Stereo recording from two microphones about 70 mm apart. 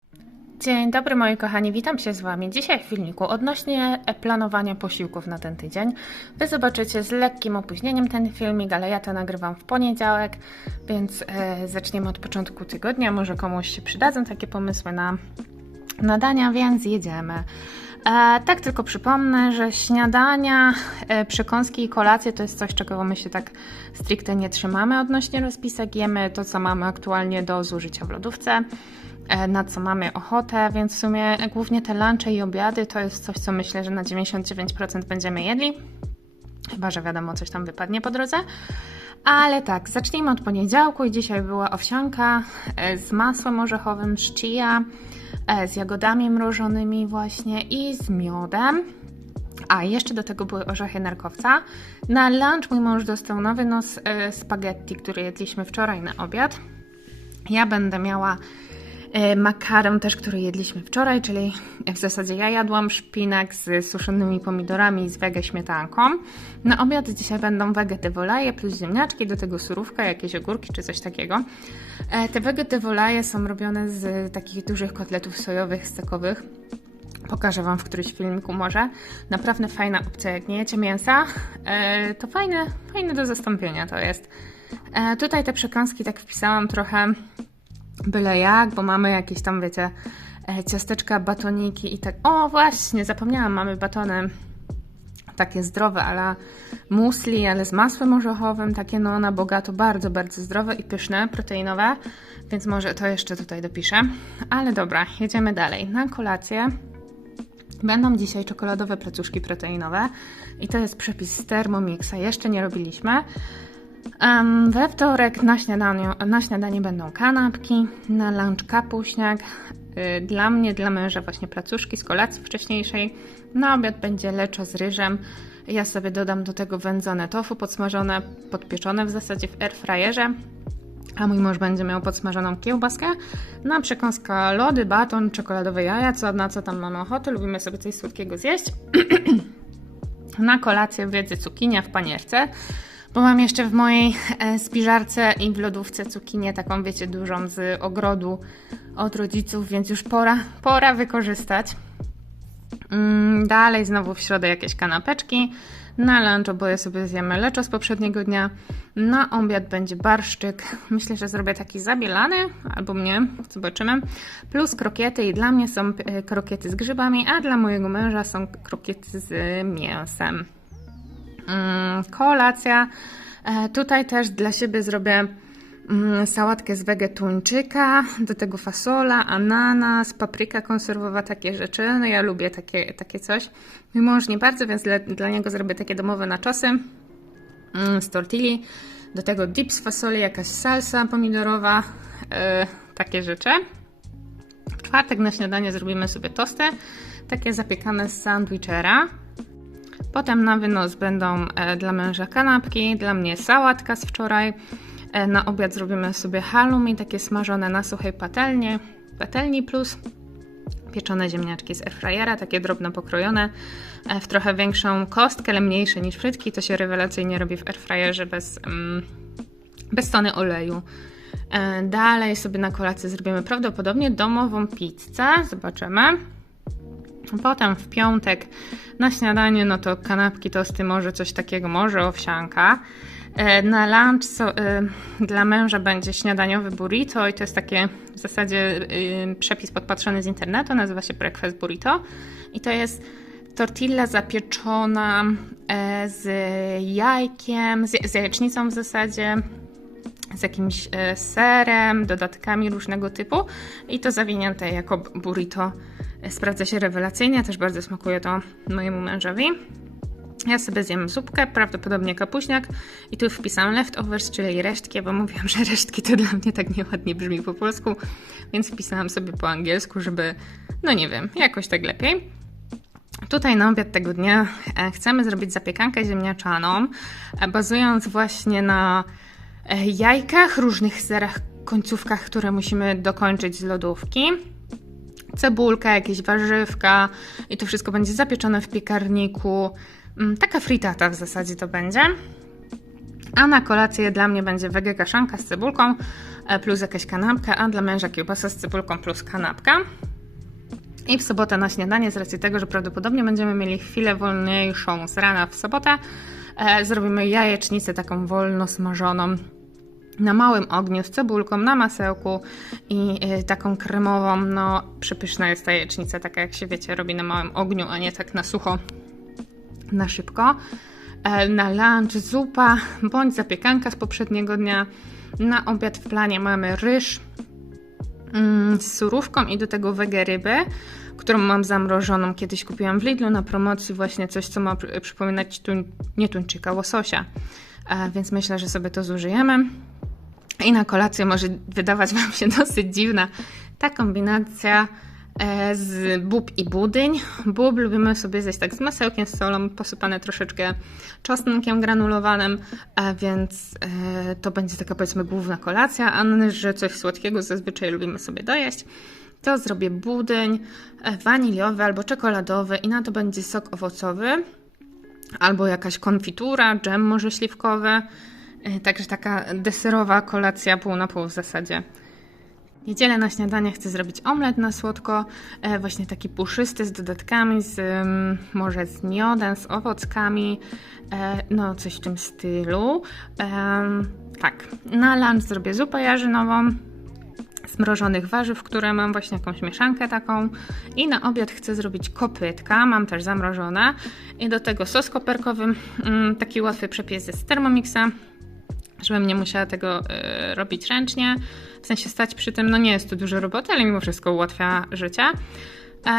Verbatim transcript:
Dzień dobry moi kochani, witam się z Wami. Dzisiaj w filmiku odnośnie planowania posiłków na ten tydzień. Wy zobaczycie z lekkim opóźnieniem ten filmik, ale ja to nagrywam w poniedziałek, więc e, zaczniemy od początku tygodnia. Może komuś się przydadzą takie pomysły na, na dania, więc jedziemy. E, tak tylko przypomnę, że śniadania, e, przekąski i kolacje to jest coś, czego my się tak stricte nie trzymamy odnośnie rozpisek. Jemy to, co mamy aktualnie do zużycia w lodówce, na co mamy ochotę, więc w sumie głównie te lunche i obiady to jest coś, co myślę, że na dziewięćdziesiąt dziewięć procent będziemy jedli, chyba że wiadomo, coś tam wypadnie po drodze. Ale tak, zacznijmy od poniedziałku i dzisiaj była owsianka z masłem orzechowym, z chia, z jagodami mrożonymi właśnie i z miodem. A, jeszcze do tego były orzechy nerkowca. Na lunch mój mąż dostał nowy nos spaghetti, który jedliśmy wczoraj na obiad. Ja będę miała makaron też, który jedliśmy wczoraj, czyli w zasadzie ja jadłam szpinak z suszonymi pomidorami i z wege śmietanką. Na obiad dzisiaj będą wege de volaille plus ziemniaczki, do tego surówka, jakieś ogórki czy coś takiego. Te wege de volaille są robione z takich dużych kotletów sojowych, stekowych. Pokażę Wam w którymś filmiku może. Naprawdę fajna opcja, jak nie jecie mięsa, to fajne, fajne do zastąpienia to jest. Tutaj te przekąski tak wpisałam trochę byle jak, bo mamy jakieś tam, wiecie, ciasteczka, batoniki i tak. O, właśnie, zapomniałam, mamy batony takie zdrowe, ale muesli, ale z masłem orzechowym, takie no na bogato, bardzo, bardzo zdrowe i pyszne, proteinowe, więc może to jeszcze tutaj dopiszę. Ale dobra, jedziemy dalej. Na kolację będą dzisiaj czekoladowe placuszki proteinowe i to jest przepis z Thermomixa, jeszcze nie robiliśmy. Um, we wtorek na śniadaniu, na śniadanie będą kanapki, na lunch kapuśniak, yy, dla mnie, dla męża właśnie placuszki z kolacji wcześniejszej, na obiad będzie leczo z ryżem, ja sobie dodam do tego wędzone tofu podsmażone, podpieczone w zasadzie w airfryerze, a mój mąż będzie miał podsmażoną kiełbaskę, na przekąska lody, baton, czekoladowe jaja, co, na co tam mamy ochotę, lubimy sobie coś słodkiego zjeść. Na kolację wiedzy cukinia w panierce, bo mam jeszcze w mojej spiżarce i w lodówce cukinię taką, wiecie, dużą z ogrodu od rodziców, więc już pora, pora wykorzystać. Dalej znowu w środę jakieś kanapeczki. Na lunch oboje sobie zjemy leczo z poprzedniego dnia. Na obiad będzie barszczyk. Myślę, że zrobię taki zabielany, albo mnie, zobaczymy. Plus krokiety i dla mnie są krokiety z grzybami, a dla mojego męża są krokiety z mięsem. Kolacja. Tutaj też dla siebie zrobię sałatkę z wege tuńczyka, do tego fasola, ananas, papryka konserwowa, takie rzeczy. No ja lubię takie, takie coś. Mój mąż nie bardzo, więc dla, dla niego zrobię takie domowe nachosy z tortilli. Do tego dip z fasoli, jakaś salsa pomidorowa, yy, takie rzeczy. W czwartek na śniadanie zrobimy sobie tosty, takie zapiekane z sandwichera. Potem na wynos będą e, dla męża kanapki, dla mnie sałatka z wczoraj. E, na obiad zrobimy sobie halloumi, takie smażone na suchej patelni, patelni plus pieczone ziemniaczki z airfryera, takie drobno pokrojone w trochę większą kostkę, ale mniejsze niż frytki. To się rewelacyjnie robi w airfryerze bez, bez tony oleju. Dalej sobie na kolację zrobimy prawdopodobnie domową pizzę, zobaczymy. Potem w piątek na śniadanie, no to kanapki, tosty, może coś takiego, może owsianka. Na lunch so, y, dla męża będzie śniadaniowy burrito i to jest takie w zasadzie y, przepis podpatrzony z internetu, nazywa się breakfast burrito i to jest tortilla zapieczona y, z jajkiem, z, z jajecznicą w zasadzie, z jakimś y, serem, dodatkami różnego typu i to zawinięte jako burrito. Sprawdza się rewelacyjnie, też bardzo smakuje to mojemu mężowi. Ja sobie zjem zupkę, prawdopodobnie kapuśniak i tu wpisałam leftovers, czyli resztki, bo mówiłam, że resztki to dla mnie tak nieładnie brzmi po polsku, więc wpisałam sobie po angielsku, żeby, no nie wiem, jakoś tak lepiej. Tutaj na obiad tego dnia chcemy zrobić zapiekankę ziemniaczaną, bazując właśnie na jajkach, różnych serach, końcówkach, które musimy dokończyć z lodówki. Cebulka, jakieś warzywka i to wszystko będzie zapieczone w piekarniku. Taka frittata w zasadzie to będzie. A na kolację dla mnie będzie wege kaszanka z cebulką plus jakaś kanapka, a dla męża kiełbasa z cebulką plus kanapka. I w sobotę na śniadanie, z racji tego, że prawdopodobnie będziemy mieli chwilę wolniejszą z rana w sobotę, e, zrobimy jajecznicę taką wolno smażoną na małym ogniu z cebulką, na masełku i e, taką kremową. No przepyszna jest ta jajecznica, taka jak się wiecie robi na małym ogniu, a nie tak na sucho, na szybko. E, na lunch zupa bądź zapiekanka z poprzedniego dnia. Na obiad w planie mamy ryż mm, z surówką i do tego wege ryby, którą mam zamrożoną. Kiedyś kupiłam w Lidlu na promocji właśnie coś, co ma przypominać tuń, nie tuńczyka, łososia. E, więc myślę, że sobie to zużyjemy. I na kolację może wydawać Wam się dosyć dziwna ta kombinacja e, z bób i budyń. Bób lubimy sobie zjeść tak z masełkiem, z solą, posypane troszeczkę czosnkiem granulowanym, a więc e, to będzie taka powiedzmy główna kolacja, a że coś słodkiego zazwyczaj lubimy sobie dojeść, to zrobię budyń waniliowy albo czekoladowy i na to będzie sok owocowy albo jakaś konfitura, dżem może śliwkowy. Także taka deserowa kolacja pół na pół w zasadzie. W niedzielę na śniadanie chcę zrobić omlet na słodko, właśnie taki puszysty z dodatkami, z, może z miodem, z owockami, no coś w tym stylu. Tak, na lunch zrobię zupę jarzynową z mrożonych warzyw, które mam właśnie jakąś mieszankę taką i na obiad chcę zrobić kopytka, mam też zamrożone i do tego sos koperkowy, taki łatwy przepis jest z Thermomixa, żebym nie musiała tego y, robić ręcznie, w sensie stać przy tym, no nie jest to dużo roboty, ale mimo wszystko ułatwia życie.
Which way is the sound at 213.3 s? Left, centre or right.
Centre.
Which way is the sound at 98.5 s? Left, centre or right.
Right.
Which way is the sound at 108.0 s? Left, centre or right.
Right.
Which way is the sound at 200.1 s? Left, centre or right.
Centre.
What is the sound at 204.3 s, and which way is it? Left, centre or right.
Speech, centre.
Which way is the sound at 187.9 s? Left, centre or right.
Right.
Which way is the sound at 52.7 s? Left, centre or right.
Right.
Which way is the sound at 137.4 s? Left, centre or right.
Centre.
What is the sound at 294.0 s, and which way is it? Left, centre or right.
Speech, right.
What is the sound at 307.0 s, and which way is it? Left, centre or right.
A woman's voice, right.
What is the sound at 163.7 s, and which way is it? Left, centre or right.
Speech, centre.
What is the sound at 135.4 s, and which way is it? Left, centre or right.
A woman's voice, right.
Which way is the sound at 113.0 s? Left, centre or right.
Right.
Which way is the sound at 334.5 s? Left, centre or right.
Centre.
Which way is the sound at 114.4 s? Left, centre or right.
Right.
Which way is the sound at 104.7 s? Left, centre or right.
Centre.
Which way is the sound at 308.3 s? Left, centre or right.
Right.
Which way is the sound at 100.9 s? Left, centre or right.
Centre.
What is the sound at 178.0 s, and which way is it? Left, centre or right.
Speech, right.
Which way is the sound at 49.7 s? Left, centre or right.
Centre.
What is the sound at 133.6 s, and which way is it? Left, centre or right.
A woman's voice, right.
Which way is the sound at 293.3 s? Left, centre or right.
Right.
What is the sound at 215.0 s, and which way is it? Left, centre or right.
A woman's voice, centre.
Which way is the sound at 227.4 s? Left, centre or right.
Right.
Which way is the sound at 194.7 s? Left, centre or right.
Right.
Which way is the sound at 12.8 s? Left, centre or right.
Centre.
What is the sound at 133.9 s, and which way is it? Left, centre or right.
Speech, centre.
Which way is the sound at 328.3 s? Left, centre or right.
Centre.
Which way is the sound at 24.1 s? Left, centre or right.
Right.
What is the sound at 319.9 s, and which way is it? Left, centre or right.
Speech, right.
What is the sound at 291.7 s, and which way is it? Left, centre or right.
Speech, centre.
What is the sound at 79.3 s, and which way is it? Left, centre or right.
Speech, right.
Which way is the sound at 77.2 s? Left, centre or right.
Right.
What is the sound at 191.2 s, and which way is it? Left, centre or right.
Speech, right.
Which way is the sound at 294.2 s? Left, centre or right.
Right.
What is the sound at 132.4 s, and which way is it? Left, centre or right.
A woman's voice, right.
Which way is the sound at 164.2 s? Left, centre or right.
Right.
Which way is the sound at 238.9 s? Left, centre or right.
Right.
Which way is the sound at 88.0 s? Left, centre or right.
Right.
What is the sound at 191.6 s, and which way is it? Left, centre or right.
Speech, right.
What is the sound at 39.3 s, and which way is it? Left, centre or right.
A woman's voice, right.